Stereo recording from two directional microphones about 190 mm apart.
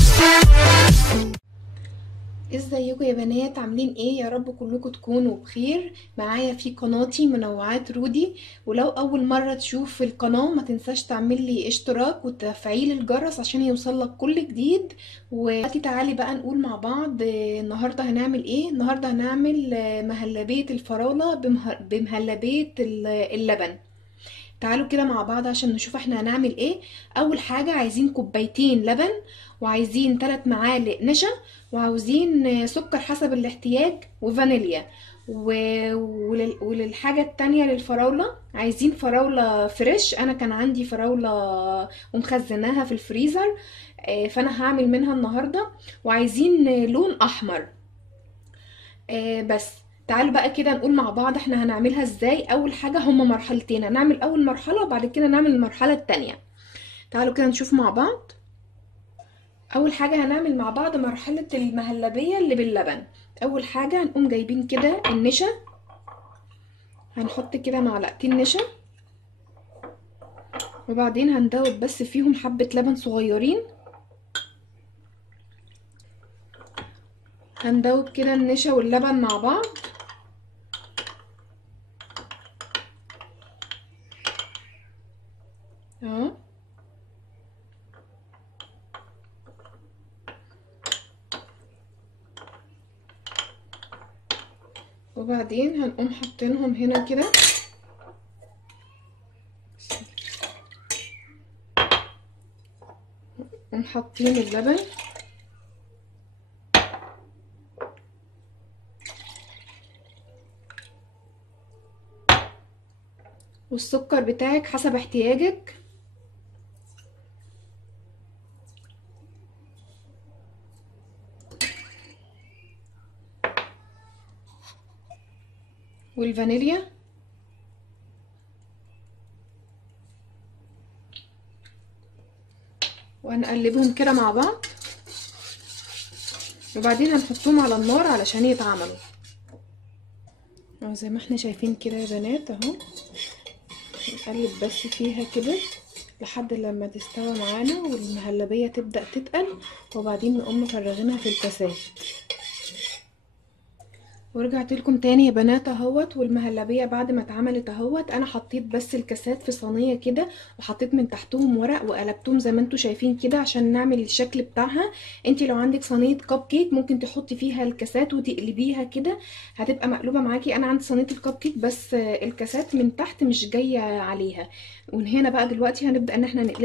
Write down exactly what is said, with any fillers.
ازيكم يا بنات، عاملين ايه؟ يا رب كلكم تكونوا بخير. معايا في قناتي منوعات رودي، ولو اول مره تشوف القناه ما تنساش تعمل لي اشتراك وتفعيل الجرس عشان يوصلك كل جديد. ودلوقتي تعالي بقى نقول مع بعض النهارده هنعمل ايه. النهارده هنعمل مهلبيه الفراوله بمهلبيه اللبن. تعالوا كده مع بعض عشان نشوف احنا هنعمل ايه. اول حاجه عايزين كوبايتين لبن، وعايزين ثلاث معالق نشا، وعاوزين سكر حسب الاحتياج، وفانيليا. وللحاجه التانية للفراوله عايزين فراوله فريش. انا كان عندي فراوله ومخزناها في الفريزر فانا هعمل منها النهارده. وعايزين لون احمر. بس تعالوا بقى كده نقول مع بعض احنا هنعملها ازاي. اول حاجه هما مرحلتين، هنعمل اول مرحله وبعد كده نعمل المرحله التانية. تعالوا كده نشوف مع بعض. اول حاجه هنعمل مع بعض مرحله المهلبيه اللي باللبن. اول حاجه هنقوم جايبين كده النشا، هنحط كده معلقتين نشا، وبعدين هندوب بس فيهم حبه لبن صغيرين. هندوب كده النشا واللبن مع بعض. اهو وبعدين هنقوم حاطينهم هنا كده. نقوم حاطين اللبن والسكر بتاعك حسب احتياجك. والفانيليا. وهنقلبهم كده مع بعض، وبعدين هنحطهم على النار علشان يتعملوا زي ما احنا شايفين كده يا بنات. اهو نقلب بس فيها كده لحد لما تستوى معانا والمهلبيه تبدا تتقل، وبعدين نقوم مفرغينها في الكاسات. ورجعت لكم تاني يا بنات اهوت. والمهلبيه بعد ما اتعملت اهوت انا حطيت بس الكاسات في صينيه كده، وحطيت من تحتهم ورق وقلبتهم زي ما انتم شايفين كده عشان نعمل الشكل بتاعها. انت لو عندك صينيه كب كيك ممكن تحطي فيها الكاسات وتقلبيها كده هتبقى مقلوبه معاكي. انا عندي صينيه الكب كيك بس الكاسات من تحت مش جايه عليها. وهنا بقى دلوقتي هنبدا ان احنا نقلب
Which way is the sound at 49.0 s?
45° left (ahead or behind).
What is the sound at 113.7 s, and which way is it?
A woman's voice, 45° left (ahead or behind).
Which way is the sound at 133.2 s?
45° left (ahead or behind).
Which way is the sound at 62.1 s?
40° left (ahead or behind).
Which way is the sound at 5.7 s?
40° left (ahead or behind).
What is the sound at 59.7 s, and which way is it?
A woman's voice, 50° left (ahead or behind).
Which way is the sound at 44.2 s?
45° left (ahead or behind).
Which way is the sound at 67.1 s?
45° left (ahead or behind).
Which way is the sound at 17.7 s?
45° left (ahead or behind).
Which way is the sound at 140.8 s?
30° left (ahead or behind).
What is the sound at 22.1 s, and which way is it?
Speech, 45° left (ahead or behind).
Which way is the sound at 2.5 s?
40° left (ahead or behind).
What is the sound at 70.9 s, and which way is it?
Speech, 50° left (ahead or behind).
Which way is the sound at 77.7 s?
55° left (ahead or behind).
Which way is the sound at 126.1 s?
45° left (ahead or behind).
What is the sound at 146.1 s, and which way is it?
Speech, 35° left (ahead or behind).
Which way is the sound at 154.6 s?
50° left (ahead or behind).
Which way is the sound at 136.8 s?
50° left (ahead or behind).